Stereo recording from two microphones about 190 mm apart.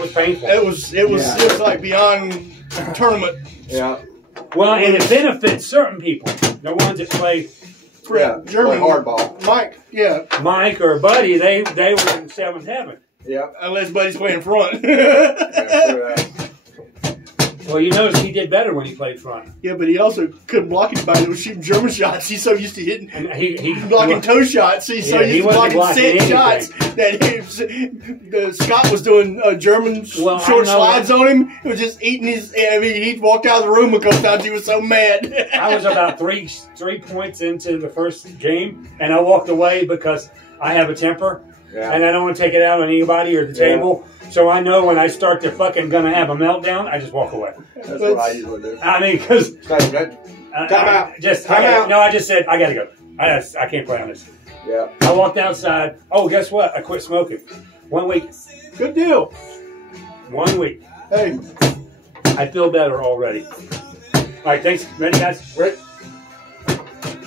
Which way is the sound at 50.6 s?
35° left (ahead or behind).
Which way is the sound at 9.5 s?
45° right (ahead or behind).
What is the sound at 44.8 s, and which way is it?
A man's voice, 25° right (ahead or behind).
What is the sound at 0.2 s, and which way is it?
Speech, 25° right (ahead or behind).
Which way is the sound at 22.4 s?
45° right (ahead or behind).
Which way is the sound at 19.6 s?
45° right (ahead or behind).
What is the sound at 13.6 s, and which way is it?
Speech, 45° right (ahead or behind).